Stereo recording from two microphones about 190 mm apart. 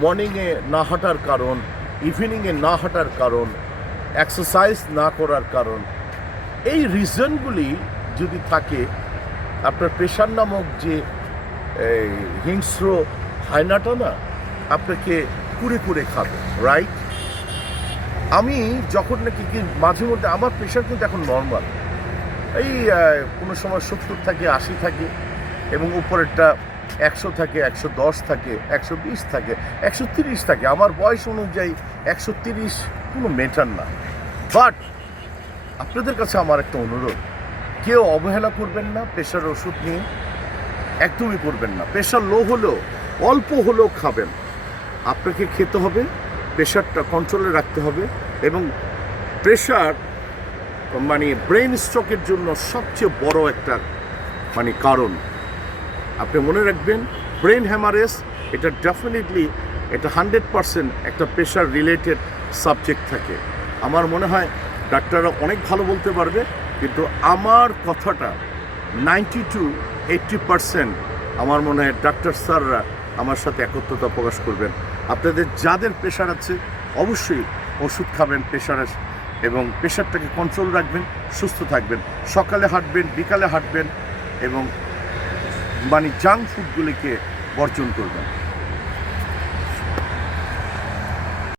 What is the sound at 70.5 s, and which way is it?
Speech, centre (ahead or behind).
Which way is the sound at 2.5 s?
5° left (ahead or behind).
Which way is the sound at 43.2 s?
20° left (ahead or behind).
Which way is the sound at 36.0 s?
5° left (ahead or behind).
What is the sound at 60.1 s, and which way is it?
Speech, centre (ahead or behind).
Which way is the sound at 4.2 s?
5° left (ahead or behind).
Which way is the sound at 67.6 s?
5° right (ahead or behind).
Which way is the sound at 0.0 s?
5° left (ahead or behind).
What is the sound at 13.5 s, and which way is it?
A man's voice, centre (ahead or behind).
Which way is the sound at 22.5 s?
10° left (ahead or behind).